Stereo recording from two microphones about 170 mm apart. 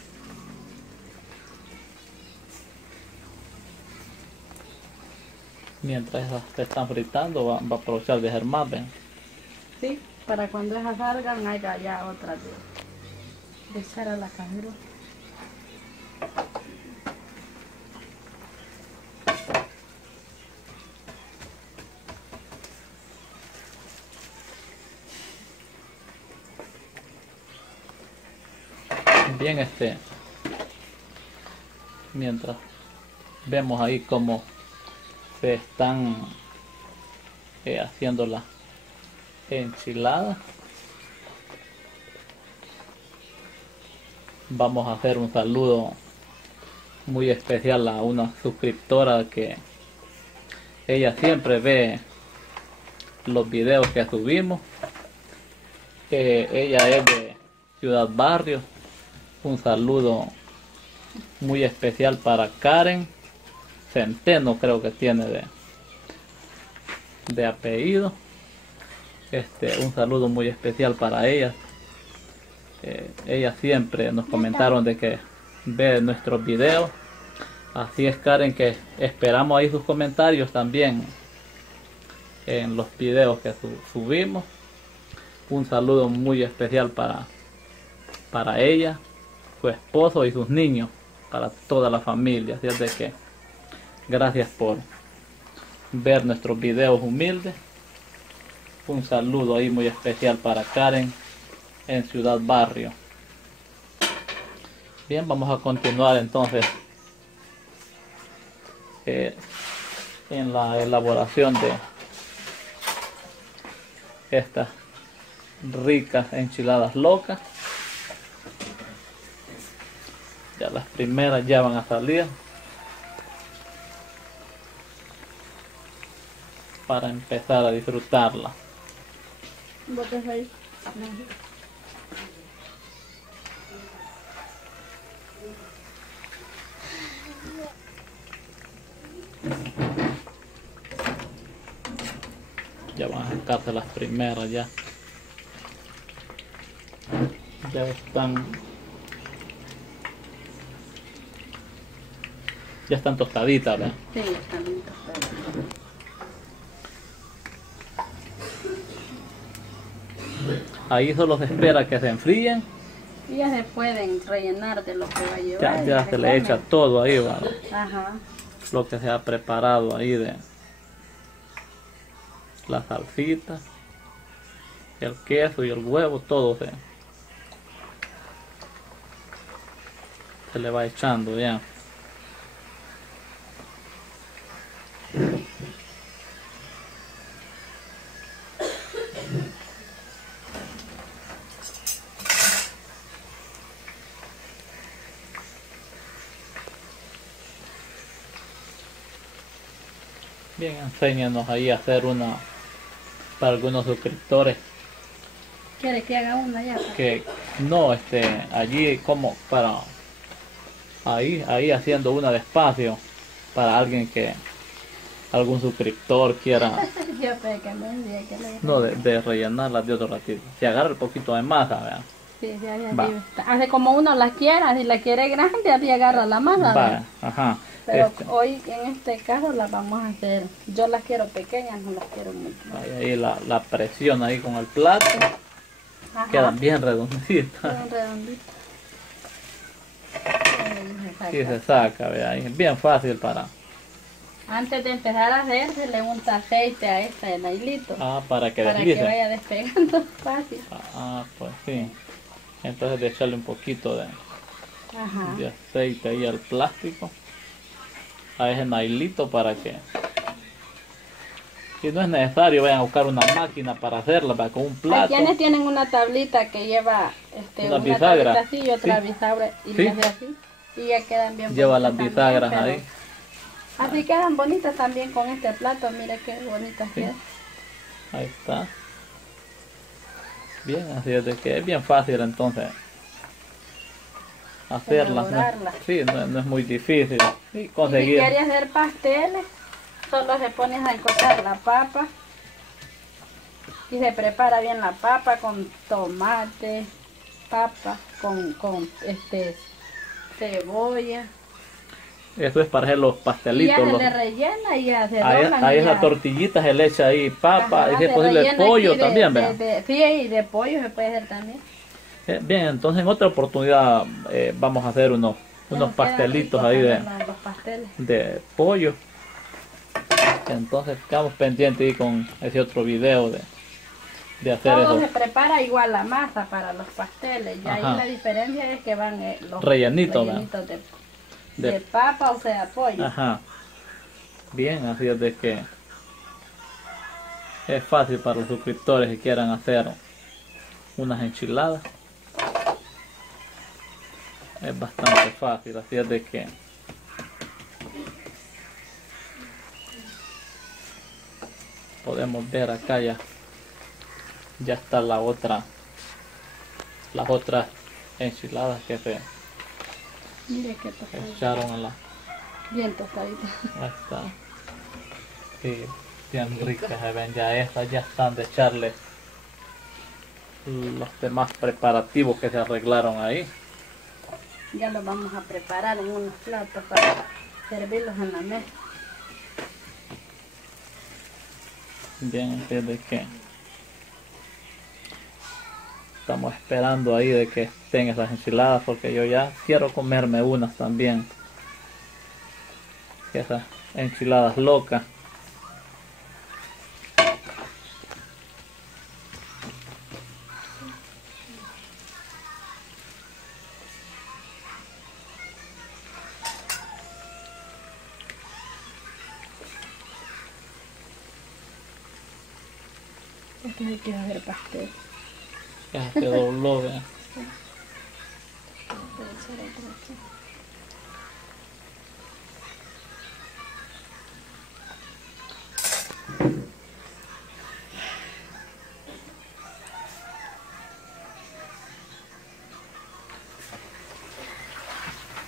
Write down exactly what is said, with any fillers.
Mientras esas se están fritando, va, va a aprovechar de hacer más, ¿ven? Sí, para cuando esas salgan haya ya otra de, de echar a la cajera. Bien, este, mientras vemos ahí cómo se están eh, haciendo las enchiladas, vamos a hacer un saludo muy especial a una suscriptora que ella siempre ve los videos que subimos. Eh, ella es de Ciudad Barrio. Un saludo muy especial para Karen Centeno, creo que tiene de, de apellido. Este, un saludo muy especial para ella. Eh, ella siempre nos comentaron de que ve nuestros videos. Así es, Karen, que esperamos ahí sus comentarios también en los videos que su, subimos. Un saludo muy especial para, para ella, su esposo y sus niños, para toda la familia. Así es de que gracias por ver nuestros videos humildes. Un saludo ahí muy especial para Karen en Ciudad Barrio. Bien, vamos a continuar entonces eh, en la elaboración de estas ricas enchiladas locas. Ya las primeras ya van a salir. Para empezar a disfrutarla. Ahí. Ya van a sacarse las primeras ya. Ya están. Ya están tostaditas, ¿verdad? Sí, ya están bien tostaditas. Ahí solo se espera que se enfríen. Y ya se pueden rellenar de lo que va a llevar. Ya, ya se, se le echa todo ahí, ¿verdad? Ajá. Lo que se ha preparado ahí de la salsita, el queso y el huevo, todo se, se le va echando ya. Bien, enséñanos ahí a hacer una para algunos suscriptores. ¿Quieres que haga una ya? Que no, este, allí como para ahí, ahí haciendo una despacio para alguien que algún suscriptor quiera. Yo que me que le... No, de, de rellenarlas de otro ratito. Si agarra un poquito de masa, ¿verdad? Sí, ya, ya, ya hace como uno la quiera, si la quiere grande, así agarra la masa. Va, ajá. Pero este. Hoy en este caso las vamos a hacer, yo las quiero pequeñas, no las quiero muy Ahí, ahí la, la presión ahí con el plato. Ajá. Quedan bien redonditas. Quedan redonditas. Sí, se saca, vea, es bien fácil para... Antes de empezar a hacer, se le unta aceite a esta de nailito. Ah, para que deslice. Para que vaya despegando fácil. Ah, pues sí. Entonces de echarle un poquito de, Ajá. de aceite ahí al plástico. A ese nailito para que... Si no es necesario, vayan a buscar una máquina para hacerla, ¿verdad? Con un plato. Hay quienes tienen una tablita que lleva este, una, una bisagra así y otra ¿Sí? bisagra y ¿Sí? hace así. Y ya quedan bien Lleva las bisagras también, ahí. Así quedan bonitas también con este plato. Mire qué bonitas sí. quedan. Ahí está. Bien, así es de que es bien fácil entonces hacerlas. No, sí, no, no es muy difícil. Y conseguir. Y si quieres hacer pasteles, solo se pones a encotar la papa y se prepara bien la papa con tomate, papa, con, con este cebolla. Eso es para hacer los pastelitos. Y ya se los... le rellena y ya se Ahí, ahí esa tortillita se le echa ahí papa, Ajá, y se puede hacer de pollo de, también, ¿verdad? De, de, sí, y de pollo se puede hacer también. Eh, bien, entonces en otra oportunidad eh, vamos a hacer unos, unos pastelitos ahí de, de pollo. Entonces quedamos pendientes ahí con ese otro video de, de hacer Todo eso. se prepara igual la masa para los pasteles. Y ahí la diferencia es que van eh, los rellenitos, rellenitos de, de, de papa o sea pollo. Ajá. Bien, así es de que es fácil para los suscriptores que quieran hacer unas enchiladas. Es bastante fácil, así es de que podemos ver acá ya ya está la otra las otras enchiladas que se Mire que echaron a la bien tostadita. Ahí está. Sí, bien ricas se ven ya estas, ya están de echarle los demás preparativos que se arreglaron ahí. Ya los vamos a preparar en unos platos para servirlos en la mesa. Bien, así de que estamos esperando ahí de que estén esas enchiladas, porque yo ya quiero comerme unas también, esas enchiladas locas. Este es el que va a hacer pastel. Ya se dobló, vea.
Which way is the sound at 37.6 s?
5° right (ahead or behind).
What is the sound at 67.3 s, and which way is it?
Speech, 5° left (ahead or behind).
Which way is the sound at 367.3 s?
10° right (ahead or behind).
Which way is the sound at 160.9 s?
5° left (ahead or behind).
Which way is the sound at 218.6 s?
15° left (ahead or behind).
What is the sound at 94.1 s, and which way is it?
Speech, 10° left (ahead or behind).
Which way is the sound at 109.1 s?
10° left (ahead or behind).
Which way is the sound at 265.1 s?
30° right (ahead or behind).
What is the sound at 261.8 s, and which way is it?
Speech, 5° right (ahead or behind).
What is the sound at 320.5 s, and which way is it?
Speech, 10° left (ahead or behind).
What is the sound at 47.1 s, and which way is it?
Speech, centre (ahead or behind).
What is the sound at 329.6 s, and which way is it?
Speech, 5° right (ahead or behind).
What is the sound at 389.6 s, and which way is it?
Speech, 15° left (ahead or behind).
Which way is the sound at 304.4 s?
40° right (ahead or behind).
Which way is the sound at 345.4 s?
5° left (ahead or behind).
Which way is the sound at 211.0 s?
15° right (ahead or behind).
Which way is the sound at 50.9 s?
5° left (ahead or behind).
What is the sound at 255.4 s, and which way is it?
Speech, 5° right (ahead or behind).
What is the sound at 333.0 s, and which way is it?
Speech, 10° left (ahead or behind).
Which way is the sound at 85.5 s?
Centre (ahead or behind).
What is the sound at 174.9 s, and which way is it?
Speech, centre (ahead or behind).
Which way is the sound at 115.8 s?
5° left (ahead or behind).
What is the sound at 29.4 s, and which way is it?
A man's voice, 5° right (ahead or behind).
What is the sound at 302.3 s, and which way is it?
Speech, 5° left (ahead or behind).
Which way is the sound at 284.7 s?
Centre (ahead or behind).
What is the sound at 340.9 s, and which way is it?
Speech, 5° left (ahead or behind).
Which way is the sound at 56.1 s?
Centre (ahead or behind).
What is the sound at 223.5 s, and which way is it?
A woman's voice, 30° right (ahead or behind).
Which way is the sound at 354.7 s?
5° left (ahead or behind).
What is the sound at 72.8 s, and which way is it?
Speech, 5° left (ahead or behind).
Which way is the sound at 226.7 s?
10° left (ahead or behind).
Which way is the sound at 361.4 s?
5° right (ahead or behind).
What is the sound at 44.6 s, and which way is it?
A man's voice, 10° right (ahead or behind).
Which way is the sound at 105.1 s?
5° right (ahead or behind).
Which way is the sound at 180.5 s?
Centre (ahead or behind).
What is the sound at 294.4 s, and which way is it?
Speech, 15° right (ahead or behind).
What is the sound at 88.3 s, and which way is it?
Speech, 5° left (ahead or behind).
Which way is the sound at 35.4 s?
15° right (ahead or behind).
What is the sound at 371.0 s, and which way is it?
Speech, centre (ahead or behind).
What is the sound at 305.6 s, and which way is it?
Speech, 10° left (ahead or behind).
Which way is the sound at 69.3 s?
5° left (ahead or behind).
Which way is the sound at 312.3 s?
10° left (ahead or behind).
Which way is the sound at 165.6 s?
10° left (ahead or behind).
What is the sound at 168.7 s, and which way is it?
Speech, 5° left (ahead or behind).